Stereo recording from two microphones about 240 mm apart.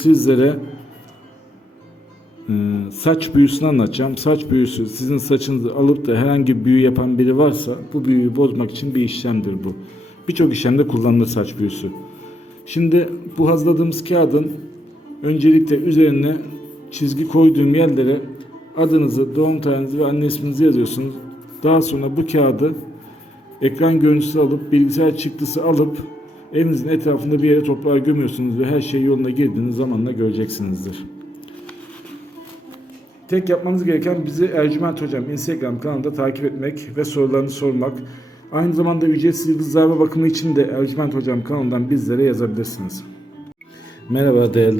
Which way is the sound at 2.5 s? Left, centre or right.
Left.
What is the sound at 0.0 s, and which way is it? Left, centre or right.
Speech, left.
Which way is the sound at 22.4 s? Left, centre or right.
Left.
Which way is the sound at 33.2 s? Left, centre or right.
Centre.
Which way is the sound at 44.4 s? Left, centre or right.
Left.